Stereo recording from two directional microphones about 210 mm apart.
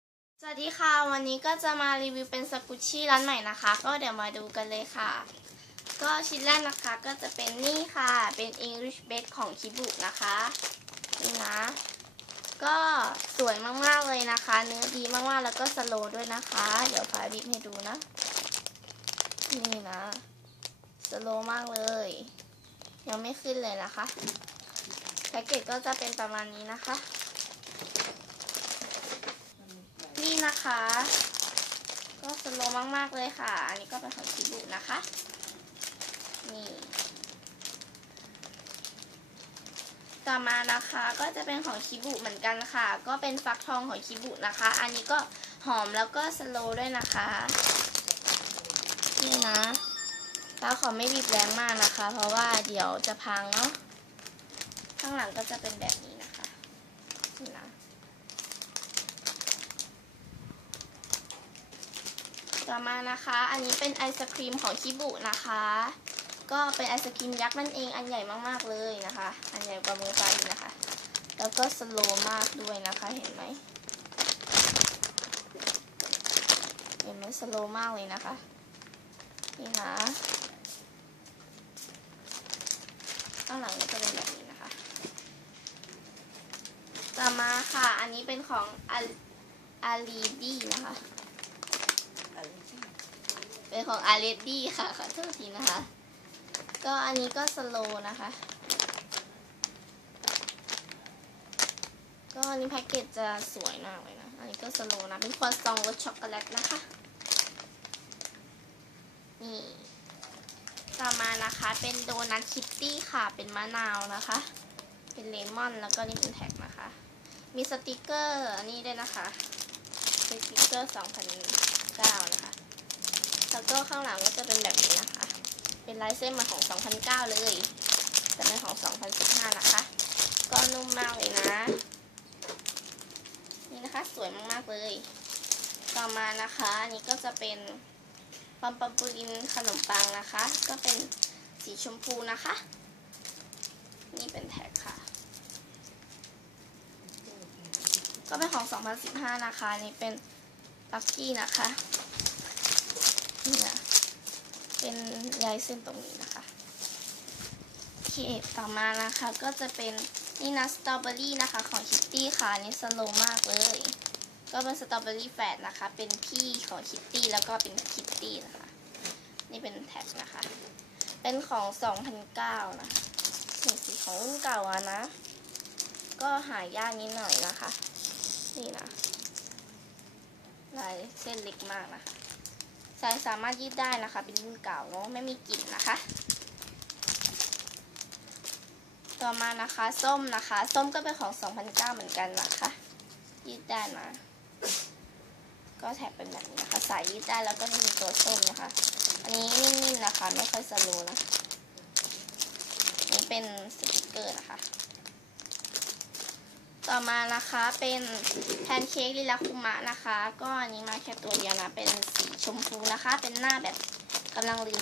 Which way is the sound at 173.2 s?
15° left (ahead or behind).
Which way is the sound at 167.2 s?
15° left (ahead or behind).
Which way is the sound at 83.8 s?
25° left (ahead or behind).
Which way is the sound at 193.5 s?
Centre (ahead or behind).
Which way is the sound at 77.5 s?
5° right (ahead or behind).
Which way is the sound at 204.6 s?
10° left (ahead or behind).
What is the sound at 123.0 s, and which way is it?
Crumpling, 5° left (ahead or behind).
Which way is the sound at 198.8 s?
20° left (ahead or behind).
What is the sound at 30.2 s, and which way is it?
Speech, 5° left (ahead or behind).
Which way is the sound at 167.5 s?
15° left (ahead or behind).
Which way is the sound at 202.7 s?
20° left (ahead or behind).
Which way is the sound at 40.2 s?
5° left (ahead or behind).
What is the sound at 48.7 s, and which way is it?
Crumpling, 20° left (ahead or behind).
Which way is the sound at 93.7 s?
5° right (ahead or behind).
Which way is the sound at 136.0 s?
5° left (ahead or behind).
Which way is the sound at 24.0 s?
10° right (ahead or behind).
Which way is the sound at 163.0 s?
20° left (ahead or behind).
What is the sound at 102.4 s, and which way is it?
Speech, centre (ahead or behind).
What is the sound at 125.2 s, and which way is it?
Crumpling, 30° left (ahead or behind).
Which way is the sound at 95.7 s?
10° left (ahead or behind).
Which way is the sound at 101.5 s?
20° left (ahead or behind).